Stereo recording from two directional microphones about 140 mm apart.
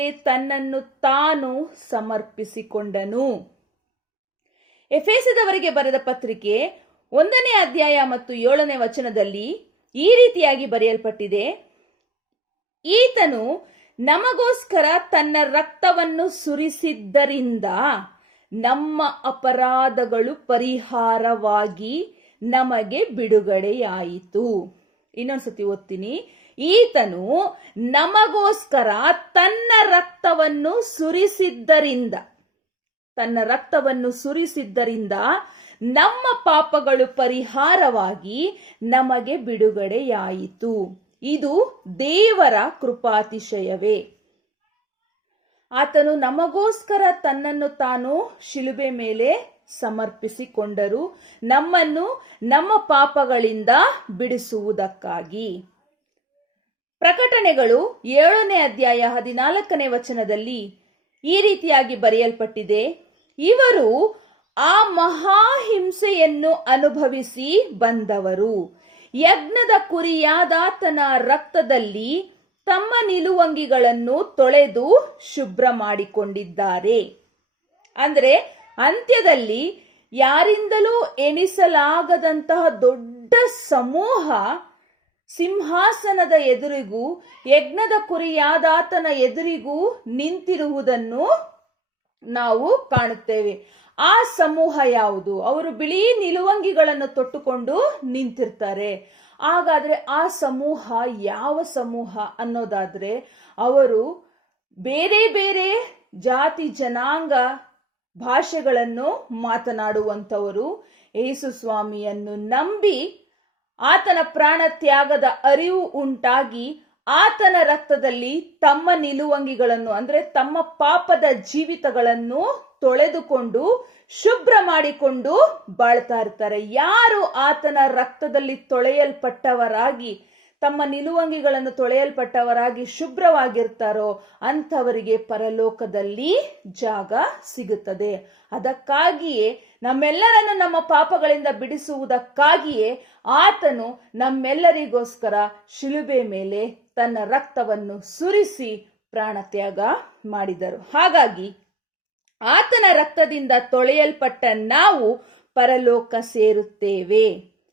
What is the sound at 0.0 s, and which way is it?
A woman's voice, 40° right (ahead or behind).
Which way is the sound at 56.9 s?
35° right (ahead or behind).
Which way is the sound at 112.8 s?
30° right (ahead or behind).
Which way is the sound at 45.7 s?
35° right (ahead or behind).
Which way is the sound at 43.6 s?
40° right (ahead or behind).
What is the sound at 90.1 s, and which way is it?
A woman's voice, 30° right (ahead or behind).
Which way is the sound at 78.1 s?
35° right (ahead or behind).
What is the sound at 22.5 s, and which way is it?
A woman's voice, 35° right (ahead or behind).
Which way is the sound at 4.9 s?
40° right (ahead or behind).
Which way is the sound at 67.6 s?
30° right (ahead or behind).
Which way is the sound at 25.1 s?
40° right (ahead or behind).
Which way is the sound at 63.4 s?
30° right (ahead or behind).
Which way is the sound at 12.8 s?
40° right (ahead or behind).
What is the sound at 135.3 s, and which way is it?
A woman's voice, 30° right (ahead or behind).